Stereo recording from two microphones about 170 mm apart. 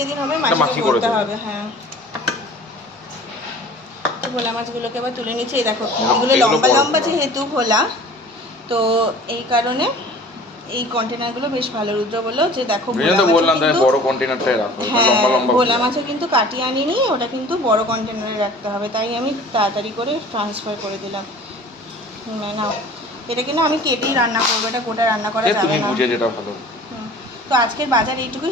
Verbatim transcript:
সেদিন হবে মাছটা করতে হবে। হ্যাঁ তো ভোলা মাছগুলোকে আবার তুলে নিচ্ছি। এই দেখো এগুলো লম্বা লম্বা যেহেতু ভোলা, তো এই কারণে এই কন্টেনারগুলো বেশ ভালো। রুদ্র বললো যে দেখো বড় কন্টেনারটাই রাখো, লম্বা লম্বা ভোলা মাছও কিন্তু কাটিয়ে আনিনি, ওটা কিন্তু বড় কন্টেনারে রাখতে হবে, তাই আমি তাড়াতাড়ি করে ট্রান্সফার করে দিলাম। নাও এটা কিন্তু আমি কেটেই রান্না করবো, এটা গোটা রান্না করা যাবে না। তো আজকের বাজার এইটুকুই।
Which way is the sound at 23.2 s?
35° right (ahead or behind).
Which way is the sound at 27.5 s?
25° right (ahead or behind).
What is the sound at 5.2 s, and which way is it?
A woman's voice, 10° right (ahead or behind).